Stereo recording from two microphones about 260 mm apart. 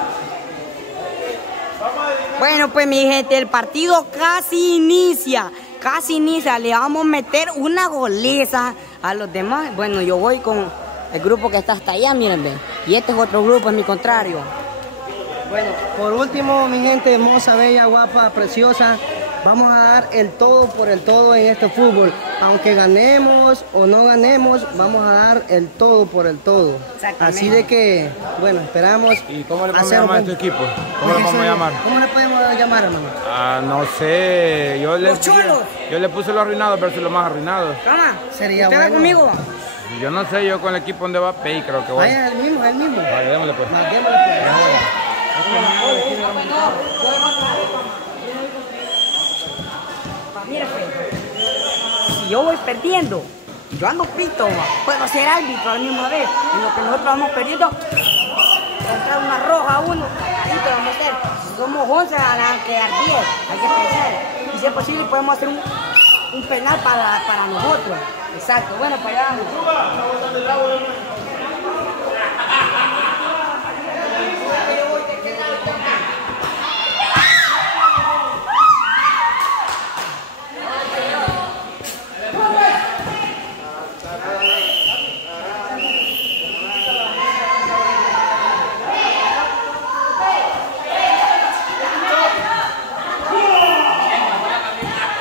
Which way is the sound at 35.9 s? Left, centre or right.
Centre.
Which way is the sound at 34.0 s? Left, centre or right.
Centre.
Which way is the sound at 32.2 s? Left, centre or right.
Right.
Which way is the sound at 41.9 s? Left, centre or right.
Right.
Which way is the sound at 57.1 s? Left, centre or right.
Centre.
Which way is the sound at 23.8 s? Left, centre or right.
Right.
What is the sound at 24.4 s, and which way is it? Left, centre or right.
Speech, right.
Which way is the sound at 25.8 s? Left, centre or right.
Right.